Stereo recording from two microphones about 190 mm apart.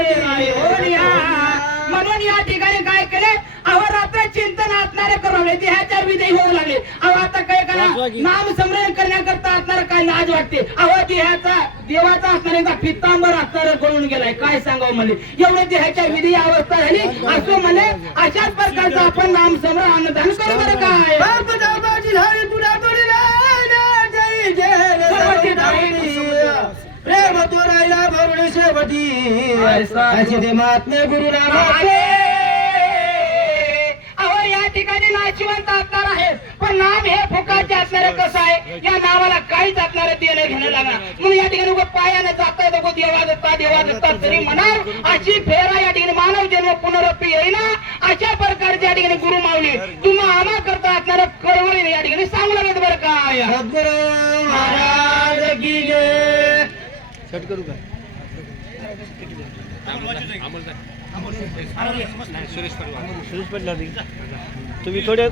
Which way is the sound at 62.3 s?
55° left (ahead or behind).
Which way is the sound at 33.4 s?
60° left (ahead or behind).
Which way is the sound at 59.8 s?
70° left (ahead or behind).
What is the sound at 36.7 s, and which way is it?
Speech, 55° left (ahead or behind).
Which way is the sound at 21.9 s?
25° left (ahead or behind).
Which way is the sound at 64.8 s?
5° left (ahead or behind).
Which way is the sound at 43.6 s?
60° left (ahead or behind).